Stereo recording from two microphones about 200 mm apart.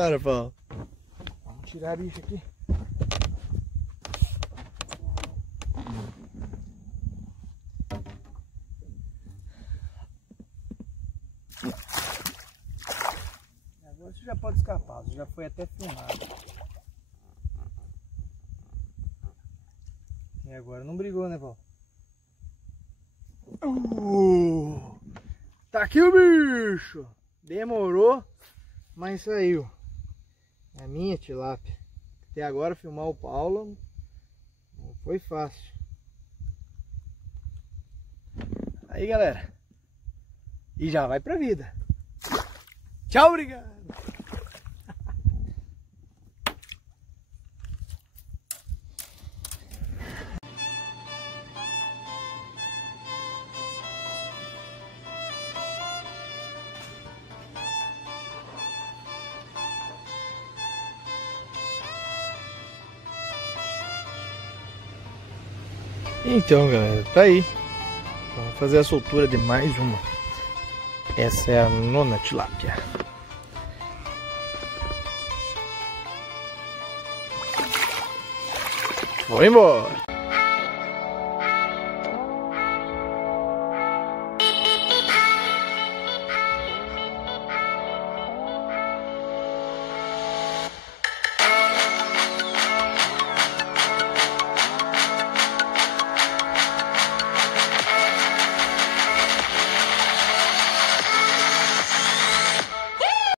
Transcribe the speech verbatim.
tarafa. Ci robisz aquí? Agora você já pode escapar, você já foi até filmado. E agora não brigou, né, Val? Uh, tá aqui o bicho! Demorou, mas saiu. É a minha tilápia. Até agora filmar o Paulo não foi fácil. Aí, galera. E já vai pra vida. Tchau, obrigado. Então, galera, tá aí. Vamos fazer a soltura de mais uma. Essa é a nona tilápia. Vou embora.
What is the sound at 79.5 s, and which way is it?
Speech, 5° left (ahead or behind).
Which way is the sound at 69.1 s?
10° left (ahead or behind).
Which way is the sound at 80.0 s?
50° left (ahead or behind).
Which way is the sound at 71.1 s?
20° left (ahead or behind).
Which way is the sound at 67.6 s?
10° left (ahead or behind).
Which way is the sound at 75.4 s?
90° left.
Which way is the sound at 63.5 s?
90° left.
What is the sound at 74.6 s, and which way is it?
Music, 10° left (ahead or behind).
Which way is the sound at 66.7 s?
5° right (ahead or behind).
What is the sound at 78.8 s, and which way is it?
Music, 10° left (ahead or behind).